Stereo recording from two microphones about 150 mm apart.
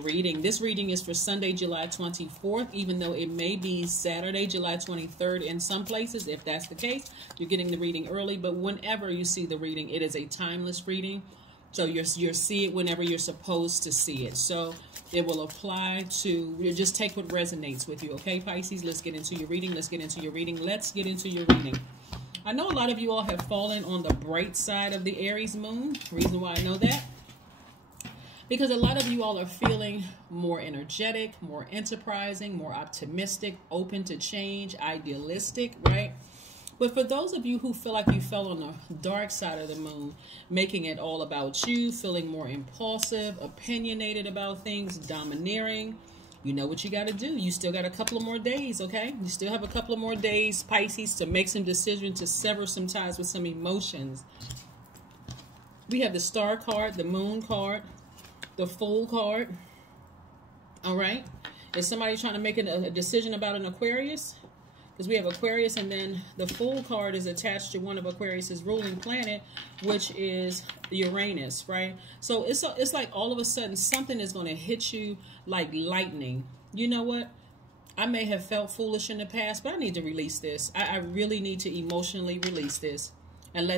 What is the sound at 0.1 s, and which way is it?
Speech, 45° right (ahead or behind).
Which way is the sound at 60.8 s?
50° right (ahead or behind).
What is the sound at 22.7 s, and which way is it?
Speech, 45° right (ahead or behind).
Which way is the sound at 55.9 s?
50° right (ahead or behind).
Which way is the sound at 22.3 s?
45° right (ahead or behind).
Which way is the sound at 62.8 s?
50° right (ahead or behind).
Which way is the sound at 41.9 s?
45° right (ahead or behind).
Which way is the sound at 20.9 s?
40° right (ahead or behind).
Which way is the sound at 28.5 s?
50° right (ahead or behind).